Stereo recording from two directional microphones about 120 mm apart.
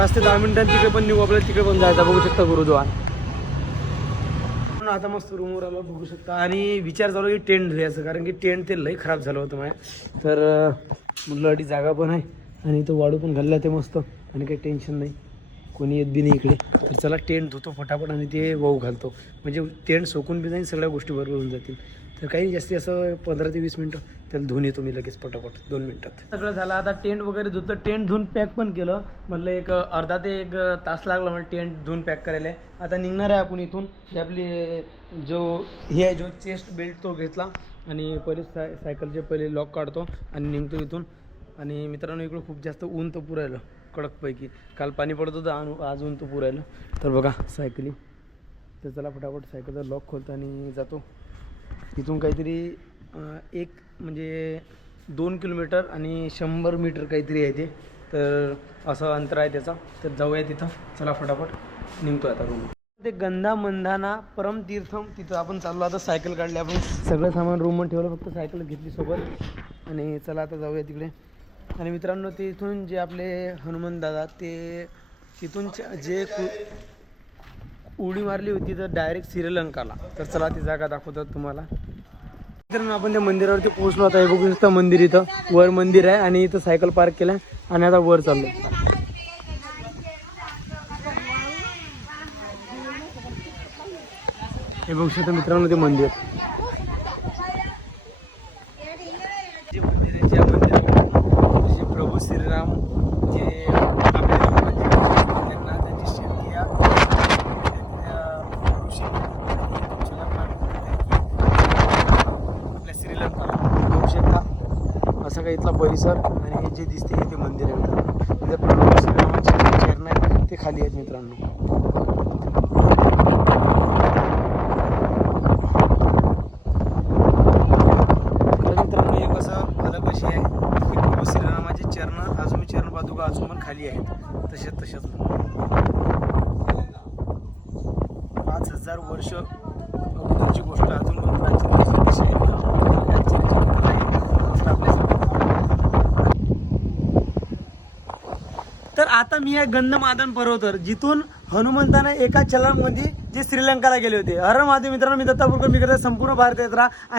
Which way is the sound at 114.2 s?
15° left (ahead or behind).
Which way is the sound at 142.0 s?
20° left (ahead or behind).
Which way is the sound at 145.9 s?
15° left (ahead or behind).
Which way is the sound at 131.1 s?
5° right (ahead or behind).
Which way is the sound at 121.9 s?
25° left (ahead or behind).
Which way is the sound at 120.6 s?
15° left (ahead or behind).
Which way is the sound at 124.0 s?
5° right (ahead or behind).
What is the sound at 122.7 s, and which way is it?
Wind noise, 20° left (ahead or behind).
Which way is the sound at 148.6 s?
20° left (ahead or behind).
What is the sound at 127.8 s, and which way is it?
Wind noise, 25° right (ahead or behind).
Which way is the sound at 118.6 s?
5° right (ahead or behind).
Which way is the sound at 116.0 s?
15° left (ahead or behind).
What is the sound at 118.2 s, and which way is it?
Wind noise, 15° left (ahead or behind).